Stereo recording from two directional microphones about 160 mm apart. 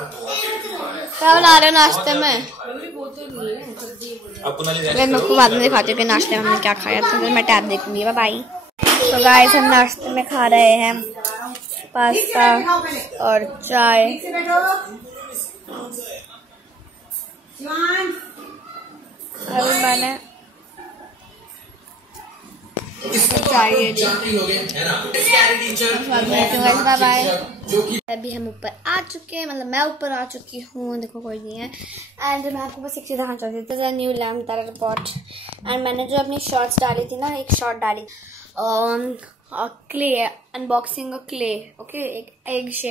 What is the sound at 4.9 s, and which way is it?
A woman's voice, 10° right (ahead or behind).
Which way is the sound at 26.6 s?
25° right (ahead or behind).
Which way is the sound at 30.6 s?
5° left (ahead or behind).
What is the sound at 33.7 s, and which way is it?
Speech, 35° right (ahead or behind).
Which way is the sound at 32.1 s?
15° right (ahead or behind).